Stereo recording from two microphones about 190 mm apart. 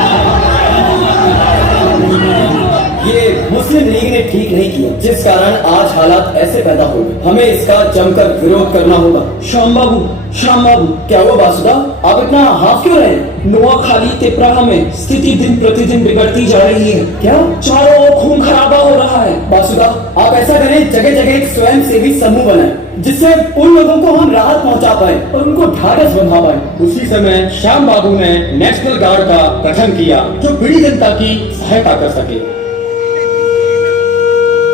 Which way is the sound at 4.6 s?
40° left (ahead or behind).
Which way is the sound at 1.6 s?
40° left (ahead or behind).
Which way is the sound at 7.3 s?
40° left (ahead or behind).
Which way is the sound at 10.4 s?
40° left (ahead or behind).